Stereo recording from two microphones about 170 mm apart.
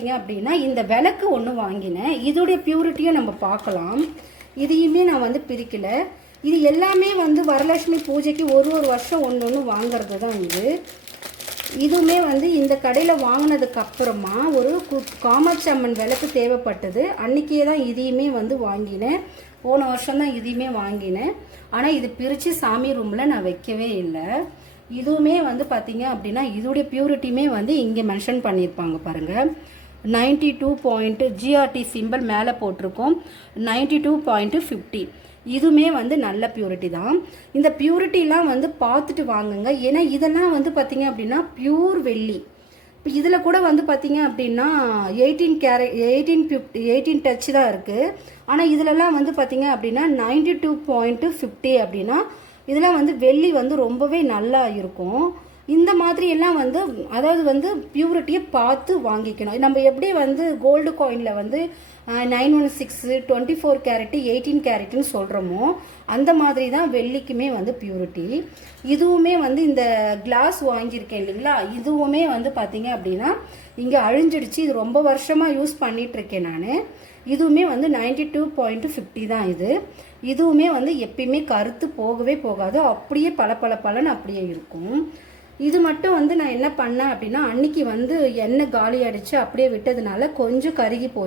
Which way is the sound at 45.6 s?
55° right (ahead or behind).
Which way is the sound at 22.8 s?
55° right (ahead or behind).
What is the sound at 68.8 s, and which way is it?
A woman's voice, 55° right (ahead or behind).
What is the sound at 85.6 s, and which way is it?
A woman's voice, 60° right (ahead or behind).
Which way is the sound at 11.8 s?
55° right (ahead or behind).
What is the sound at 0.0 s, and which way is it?
A woman's voice, 55° right (ahead or behind).